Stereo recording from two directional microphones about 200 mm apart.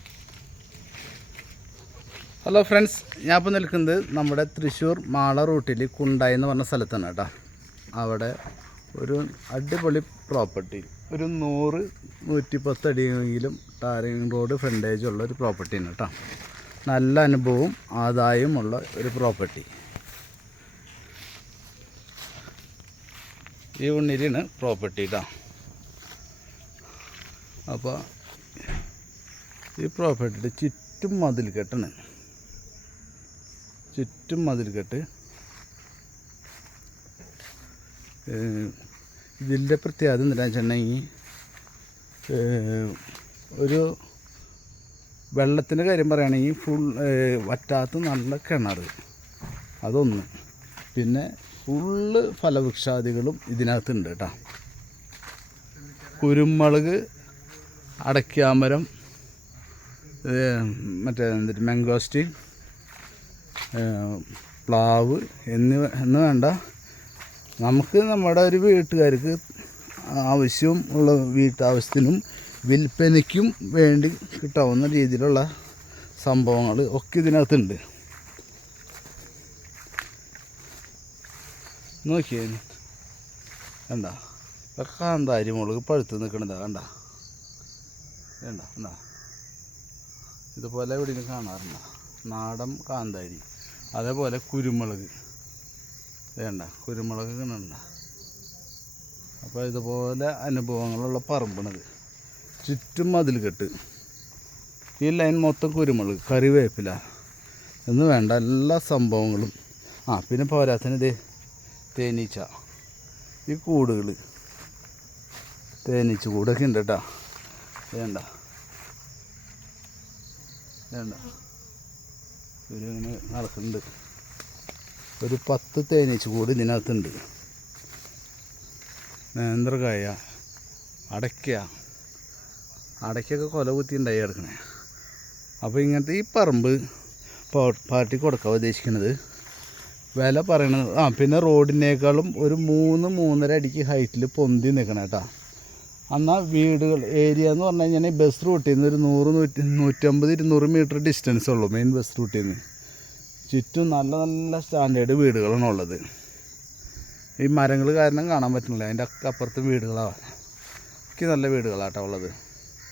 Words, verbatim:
Hello friends, ഞാൻ ഇപ്പോൾ നിൽക്കുന്നത് നമ്മുടെ തൃശ്ശൂർ മാള റൂട്ടിൽ കുണ്ടായി എന്ന് പറഞ്ഞ സ്ഥലത്താണ് കേട്ടോ. അവിടെ ഒരു അടിപൊളി പ്രോപ്പർട്ടി, ഒരു നൂറ് നൂറ്റി പത്ത് അടിയെങ്കിലും ടാറിങ് റോഡ് ഫ്രണ്ടേജ് ഉള്ള ഒരു പ്രോപ്പർട്ടിയാണ് കേട്ടോ. നല്ല അനുഭവവും ആദായമുള്ള ഒരു പ്രോപ്പർട്ടി. ഈ ഉണ്ണിരിയാണ് പ്രോപ്പർട്ടി കേട്ടോ. അപ്പോൾ ഈ പ്രോപ്പർട്ടിയുടെ ചുറ്റും മതിൽ കെട്ടാണ്, ചുറ്റും മതിൽ കെട്ട്. ഇതിൻ്റെ പ്രത്യേകത എന്താണെന്ന് വെച്ചിട്ടുണ്ടെങ്കിൽ ഒരു വെള്ളത്തിൻ്റെ കാര്യം പറയുകയാണെങ്കിൽ ഫുൾ വറ്റാത്ത നല്ല കിണർ, അതൊന്ന്. പിന്നെ ഫുള്ള് ഫലവൃക്ഷാദികളും ഇതിനകത്തുണ്ട് കേട്ടോ. കുരുമുളക്, അടയ്ക്കാമരം, മറ്റേ എന്തിട്ട് മാംഗോസ്റ്റീൻ, പ്ലാവ് എന്നിവ എന്ന് വേണ്ട നമുക്ക് നമ്മുടെ ഒരു വീട്ടുകാർക്ക് ആവശ്യവും ഉള്ള വീട്ടാവശ്യത്തിനും വിൽപ്പനയ്ക്കും വേണ്ടി കിട്ടാവുന്ന രീതിയിലുള്ള സംഭവങ്ങൾ ഒക്കെ ഇതിനകത്തുണ്ട്. നോക്കിയേ, കണ്ട കാന്താരി മുളക് പഴുത്ത് നിൽക്കണതാ, കണ്ട വേണ്ട എന്താ ഇതുപോലെ എവിടെയും കാണാറുണ്ട നാടൻ കാന്താരി. അതേപോലെ കുരുമുളക് വേണ്ട, കുരുമുളക് കണ്ട. അപ്പോൾ ഇതുപോലെ അനുഭവങ്ങളുള്ള പറമ്പണത്. ചുറ്റും മതിൽ കെട്ട്, ഈ ലൈൻ മൊത്തം കുരുമുളക്, കറിവേപ്പില എന്ന് വേണ്ട എല്ലാ സംഭവങ്ങളും. ആ പിന്നെ പോരാത്തിന് ഇത് തേനീച്ച, ഈ കൂടുകൾ തേനീച്ച കൂടൊക്കെ ഉണ്ട് കേട്ടോ. വേണ്ട വേണ്ട ഒരു ഇങ്ങനെ നടക്കുന്നുണ്ട്. ഒരു പത്ത് തേനീച്ച കൂട് ഇതിനകത്തുണ്ട്. നേന്ത്രക്കായ, അടയ്ക്ക, അടയ്ക്കൊക്കെ കൊല കുത്തി ഉണ്ടായി കിടക്കണേ. അപ്പോൾ ഇങ്ങനത്തെ ഈ പറമ്പ് പാർട്ടി കൊടുക്കാൻ ഉദ്ദേശിക്കുന്നത് വില പറയണത്. ആ പിന്നെ റോഡിനേക്കാളും ഒരു മൂന്ന് മൂന്നര അടിക്ക് ഹൈറ്റിൽ പൊന്തി നിൽക്കണം കേട്ടോ. എന്നാൽ വീടുകൾ ഏരിയ എന്ന് പറഞ്ഞു കഴിഞ്ഞാൽ ബസ് റൂട്ടിൽ നിന്ന് ഒരു നൂറ് നൂറ്റി നൂറ്റമ്പത് ഇരുന്നൂറ് മീറ്റർ ഡിസ്റ്റൻസ് ഉള്ളൂ മെയിൻ ബസ് റൂട്ടിൽ നിന്ന്. ചുറ്റും നല്ല നല്ല സ്റ്റാൻഡേർഡ് വീടുകളാണ് ഉള്ളത്. ഈ മരങ്ങൾ കാരണം കാണാൻ പറ്റുന്നില്ല, അതിൻ്റെ അപ്പുറത്തും വീടുകളാണ്. ഒക്കെ നല്ല വീടുകളാട്ടോ ഉള്ളത്.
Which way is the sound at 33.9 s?
5° right (ahead or behind).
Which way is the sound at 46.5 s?
10° left (ahead or behind).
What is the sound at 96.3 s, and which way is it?
Cricket, 5° right (ahead or behind).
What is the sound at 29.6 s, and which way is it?
Speech, 5° left (ahead or behind).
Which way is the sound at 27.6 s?
15° left (ahead or behind).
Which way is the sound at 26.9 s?
5° right (ahead or behind).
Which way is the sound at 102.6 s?
15° left (ahead or behind).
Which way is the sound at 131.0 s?
Centre (ahead or behind).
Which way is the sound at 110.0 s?
20° left (ahead or behind).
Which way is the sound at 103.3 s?
Centre (ahead or behind).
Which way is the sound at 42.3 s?
25° left (ahead or behind).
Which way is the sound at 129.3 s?
15° left (ahead or behind).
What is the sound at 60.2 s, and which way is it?
Speech, centre (ahead or behind).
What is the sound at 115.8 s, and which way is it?
Cricket, 10° left (ahead or behind).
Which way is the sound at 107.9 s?
20° left (ahead or behind).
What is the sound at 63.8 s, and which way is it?
Speech, 20° left (ahead or behind).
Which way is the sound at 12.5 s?
15° left (ahead or behind).